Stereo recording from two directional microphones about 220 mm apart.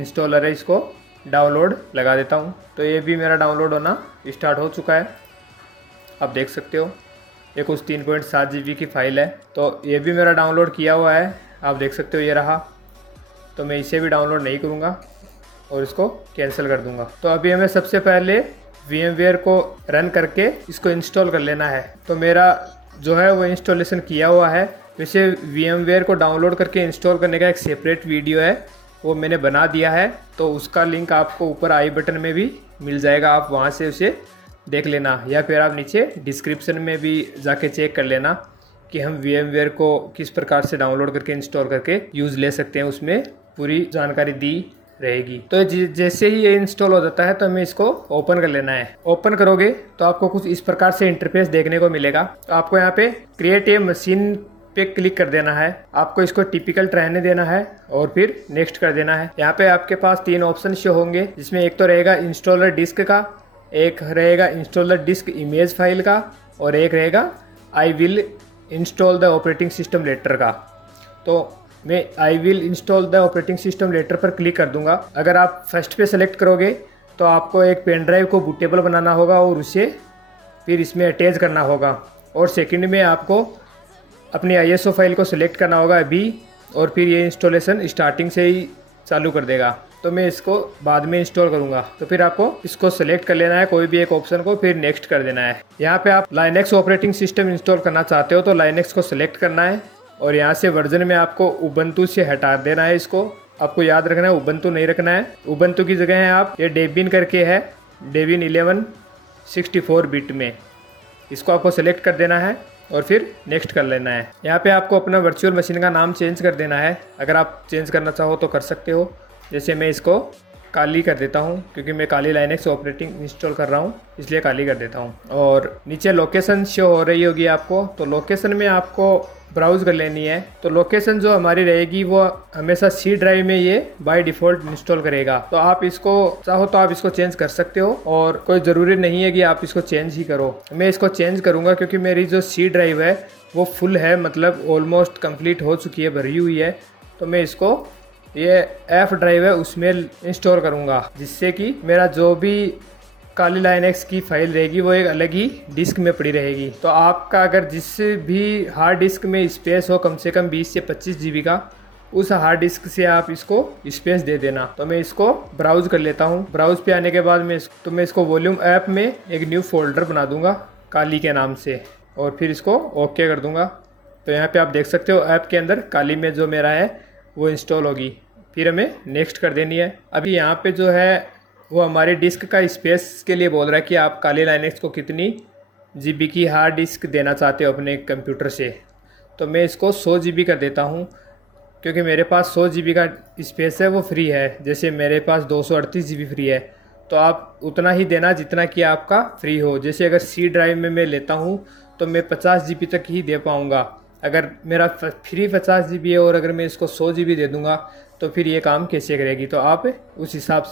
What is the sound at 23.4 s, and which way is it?
Speech, 55° right (ahead or behind).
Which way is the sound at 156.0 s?
55° right (ahead or behind).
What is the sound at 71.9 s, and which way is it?
Speech, 55° right (ahead or behind).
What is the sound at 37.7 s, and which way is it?
Speech, 55° right (ahead or behind).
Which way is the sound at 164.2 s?
60° right (ahead or behind).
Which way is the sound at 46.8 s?
55° right (ahead or behind).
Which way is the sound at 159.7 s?
50° right (ahead or behind).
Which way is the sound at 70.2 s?
60° right (ahead or behind).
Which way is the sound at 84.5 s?
55° right (ahead or behind).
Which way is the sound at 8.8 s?
55° right (ahead or behind).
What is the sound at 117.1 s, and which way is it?
Speech, 55° right (ahead or behind).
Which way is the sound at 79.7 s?
65° right (ahead or behind).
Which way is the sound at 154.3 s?
55° right (ahead or behind).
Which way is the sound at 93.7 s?
55° right (ahead or behind).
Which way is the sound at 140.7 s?
55° right (ahead or behind).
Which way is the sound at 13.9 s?
55° right (ahead or behind).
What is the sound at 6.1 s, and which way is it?
Speech, 55° right (ahead or behind).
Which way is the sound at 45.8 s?
50° right (ahead or behind).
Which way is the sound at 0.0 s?
50° right (ahead or behind).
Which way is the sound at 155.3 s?
15° right (ahead or behind).